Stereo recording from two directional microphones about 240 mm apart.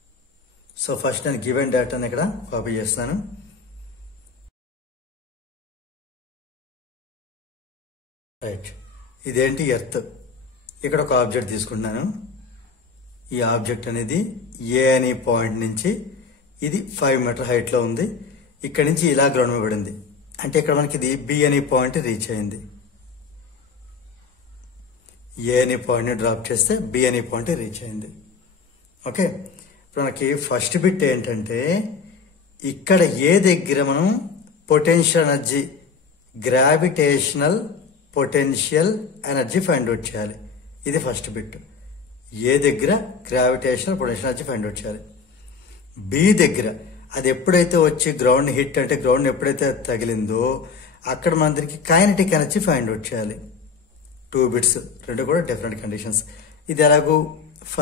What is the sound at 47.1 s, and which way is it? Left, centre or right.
Speech, left.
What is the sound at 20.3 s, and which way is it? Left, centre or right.
A man's voice, left.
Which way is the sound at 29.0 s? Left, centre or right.
Left.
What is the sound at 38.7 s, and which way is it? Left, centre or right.
Speech, left.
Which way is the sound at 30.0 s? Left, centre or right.
Left.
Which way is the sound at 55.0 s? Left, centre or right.
Left.